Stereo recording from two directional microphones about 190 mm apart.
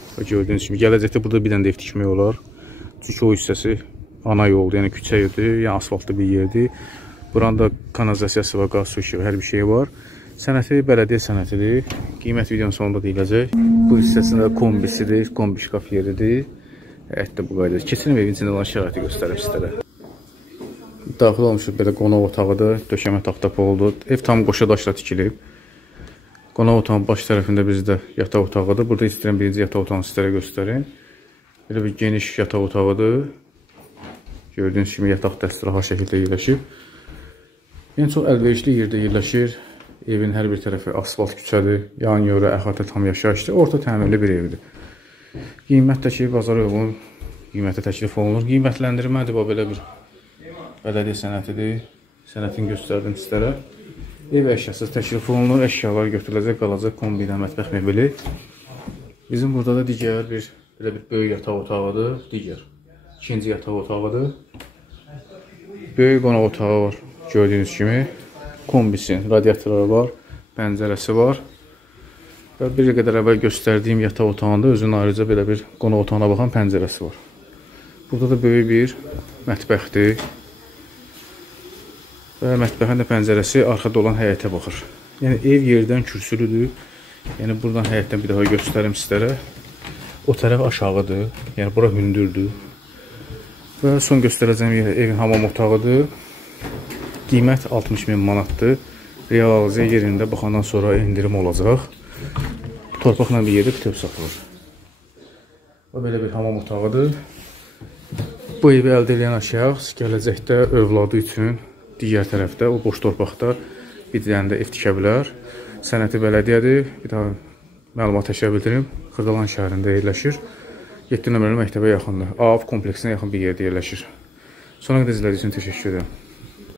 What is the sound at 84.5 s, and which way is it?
Speech, centre (ahead or behind).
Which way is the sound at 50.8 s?
10° left (ahead or behind).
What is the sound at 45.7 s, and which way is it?
Speech, 10° right (ahead or behind).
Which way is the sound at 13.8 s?
15° right (ahead or behind).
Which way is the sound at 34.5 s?
5° right (ahead or behind).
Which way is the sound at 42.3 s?
15° right (ahead or behind).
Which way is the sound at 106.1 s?
20° right (ahead or behind).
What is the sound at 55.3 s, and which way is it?
Speech, 5° left (ahead or behind).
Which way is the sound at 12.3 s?
5° right (ahead or behind).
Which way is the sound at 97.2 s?
5° right (ahead or behind).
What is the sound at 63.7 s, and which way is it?
Speech, 25° left (ahead or behind).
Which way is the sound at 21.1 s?
20° left (ahead or behind).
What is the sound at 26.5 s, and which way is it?
Speech, 5° left (ahead or behind).